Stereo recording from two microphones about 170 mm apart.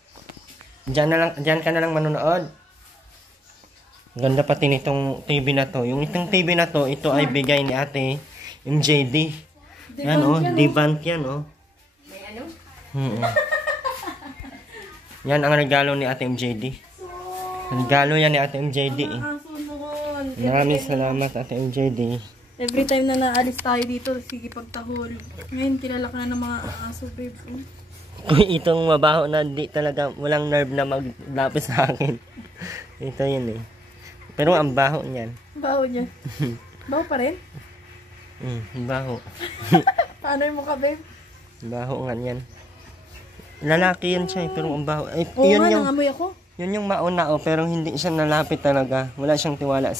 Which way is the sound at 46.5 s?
25° right (ahead or behind).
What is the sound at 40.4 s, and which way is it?
A woman's voice, 45° left (ahead or behind).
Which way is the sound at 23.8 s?
20° right (ahead or behind).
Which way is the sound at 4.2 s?
40° right (ahead or behind).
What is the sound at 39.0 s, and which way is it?
Speech, 25° left (ahead or behind).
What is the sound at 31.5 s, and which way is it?
Speech, 15° right (ahead or behind).